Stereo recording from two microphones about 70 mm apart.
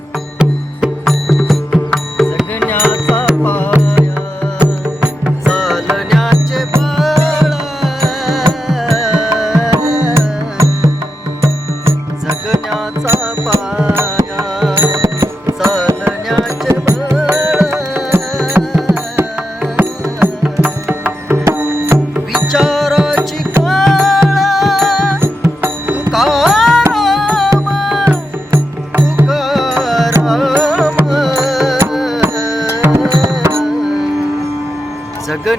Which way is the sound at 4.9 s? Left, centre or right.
Centre.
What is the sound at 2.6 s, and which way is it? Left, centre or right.
Music, left.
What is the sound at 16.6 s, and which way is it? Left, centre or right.
Music, right.